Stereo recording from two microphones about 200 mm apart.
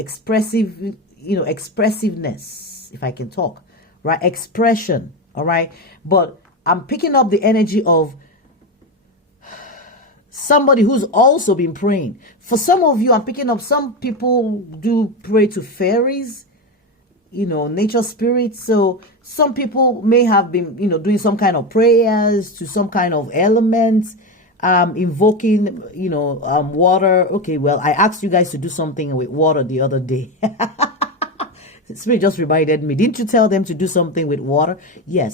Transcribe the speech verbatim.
expressive, you know, expressiveness, if I can talk, right? Expression, all right? But I'm picking up the energy of somebody who's also been praying. For some of you, I'm picking up, some people do pray to fairies, you know, nature spirits. So some people may have been, you know, doing some kind of prayers to some kind of elements, um, invoking, you know, um, water. Okay, well, I asked you guys to do something with water the other day. Spirit just reminded me. Didn't you tell them to do something with water? Yes.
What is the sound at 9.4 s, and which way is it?
Gasp, 40° left (ahead or behind).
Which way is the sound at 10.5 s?
40° left (ahead or behind).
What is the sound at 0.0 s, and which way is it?
Speech, 50° left (ahead or behind).